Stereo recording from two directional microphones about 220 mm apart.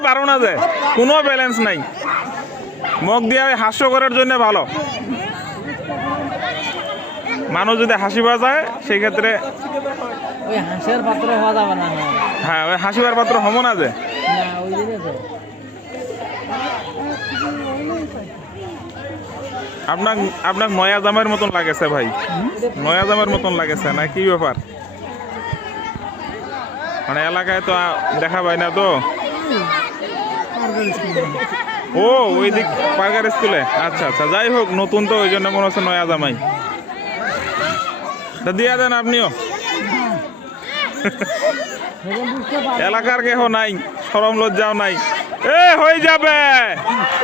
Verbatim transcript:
পারো না যে কোনো ব্যালেন্স নাই মুখ দিয়ে হাস্য করার জন্য ভালো মানুষ যদি হাসি পাওয়া যায় সেই ক্ষেত্রে ওই হাসির পাত্র হওয়া যাবে না হ্যাঁ ওই হাসিবার পাত্র হবো না যে আপনার আপনার নয়া জামের মতন লাগেছে ভাই নয়া জামের মতন লাগেছে না কি ব্যাপার মানে এলাকায় তো দেখা পাই না তো ও ওই দিক পার্কার স্কুলে আচ্ছা আচ্ছা যাই হোক নতুন তো ওই জন্য মনে হচ্ছে নয়া জামাই দিয়া দেন আপনিও এলাকার কেহ নাই শরম লজ্জাও নাই এ হয়ে যাবে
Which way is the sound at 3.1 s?
20° left (ahead or behind).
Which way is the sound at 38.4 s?
15° left (ahead or behind).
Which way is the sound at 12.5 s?
10° left (ahead or behind).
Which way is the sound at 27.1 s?
5° left (ahead or behind).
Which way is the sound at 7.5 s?
5° left (ahead or behind).